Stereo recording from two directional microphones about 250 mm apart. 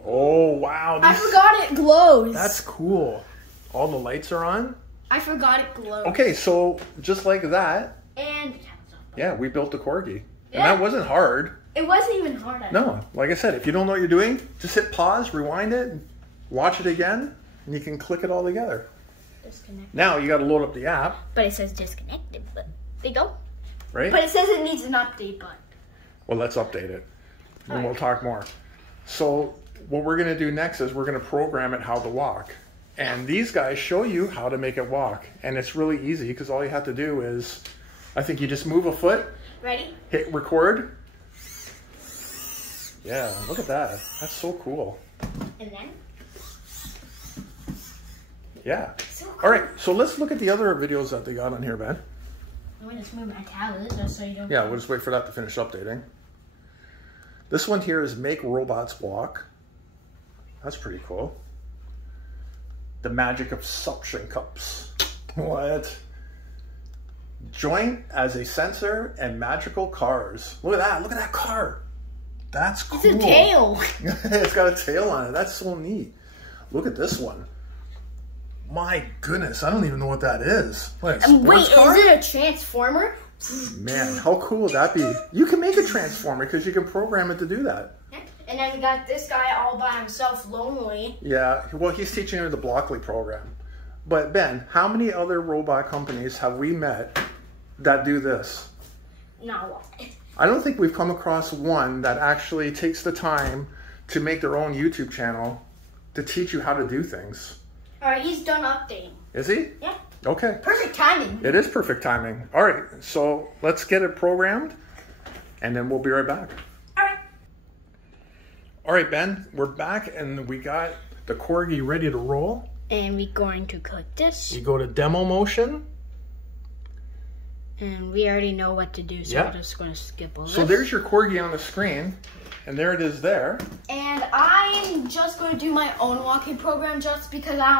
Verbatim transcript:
Oh, wow. These... I forgot it glows. That's cool. All the lights are on? I forgot it glows. Okay, so just like that. And yeah, we built the Corgi. Yeah. And that wasn't hard. It wasn't even hard. I no, like I said, if you don't know what you're doing, just hit pause, rewind it, watch it again, and you can click it all together. Disconnect. Now you got to load up the app. But it says disconnected, but there you go. Right? But it says it needs an update button. Well, let's update it. And right. We'll talk more. So what we're going to do next is we're going to program it how to walk. And these guys show you how to make it walk. And it's really easy because all you have to do is, I think you just move a foot. Ready? Hit record. Yeah, look at that. That's so cool. And then? Yeah. So cool. All right, so let's look at the other videos that they got on here, Ben. I'm going to just move my tablet just so you don't... Yeah, we'll just wait for that to finish updating. This one here is Make Robots Walk. That's pretty cool. The Magic of Suction Cups. What? Joint as a sensor and magical cars. Look at that. Look at that car. That's cool. It's a tail. It's got a tail on it. That's so neat. Look at this one. My goodness. I don't even know what that is. What, um, wait, car? Is it a transformer? Man, how cool would that be? You can make a transformer because you can program it to do that. And then we got this guy all by himself, lonely. Yeah, well, he's teaching her the Blockly program. But Ben, how many other robot companies have we met that do this? Not one. I don't think we've come across one that actually takes the time to make their own YouTube channel to teach you how to do things. All right, he's done updating. Is he? Yeah. Okay. Perfect timing. It is perfect timing. All right, so let's get it programmed, and then we'll be right back. All right. All right, Ben, we're back, and we got the Corgi ready to roll. And we're going to click this. You go to demo motion. And we already know what to do, so yep. We're just going to skip over. So there's your Corgi on the screen, and there it is there. And I'm just going to do my own walking program just because I don't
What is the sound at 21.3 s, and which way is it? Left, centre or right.
A woman's voice, left.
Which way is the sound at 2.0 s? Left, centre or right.
Centre.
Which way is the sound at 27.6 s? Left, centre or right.
Centre.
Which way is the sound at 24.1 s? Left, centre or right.
Left.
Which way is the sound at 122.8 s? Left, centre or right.
Left.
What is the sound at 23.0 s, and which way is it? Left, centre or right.
Speech, left.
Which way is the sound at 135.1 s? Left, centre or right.
Left.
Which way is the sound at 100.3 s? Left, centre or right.
Centre.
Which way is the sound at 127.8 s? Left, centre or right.
Left.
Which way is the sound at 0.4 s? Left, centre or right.
Centre.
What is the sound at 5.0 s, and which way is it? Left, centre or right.
A woman's voice, right.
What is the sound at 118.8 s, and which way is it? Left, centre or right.
Speech, centre.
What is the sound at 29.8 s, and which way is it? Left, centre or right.
Speech, centre.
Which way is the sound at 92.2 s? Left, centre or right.
Centre.